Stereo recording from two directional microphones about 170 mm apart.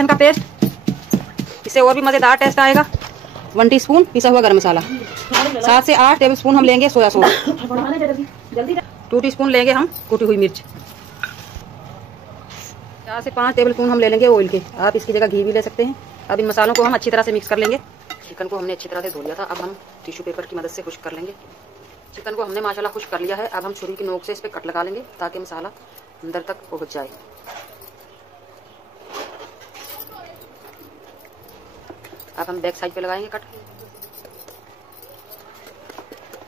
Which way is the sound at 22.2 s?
5° left (ahead or behind).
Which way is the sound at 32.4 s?
5° left (ahead or behind).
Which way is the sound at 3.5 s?
35° right (ahead or behind).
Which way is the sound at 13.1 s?
10° left (ahead or behind).